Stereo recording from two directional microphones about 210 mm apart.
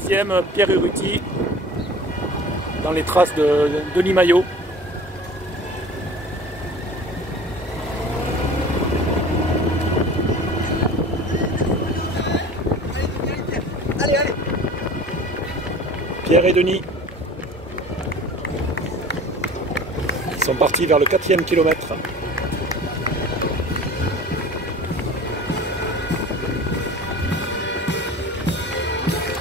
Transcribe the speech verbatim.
Deuxième, Pierre Urruti, dans les traces de Denis Maillot. Allez, allez. Pierre et Denis. Ils sont partis vers le quatrième kilomètre.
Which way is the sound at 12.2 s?
55° left (ahead or behind).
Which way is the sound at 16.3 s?
35° right (ahead or behind).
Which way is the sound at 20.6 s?
35° right (ahead or behind).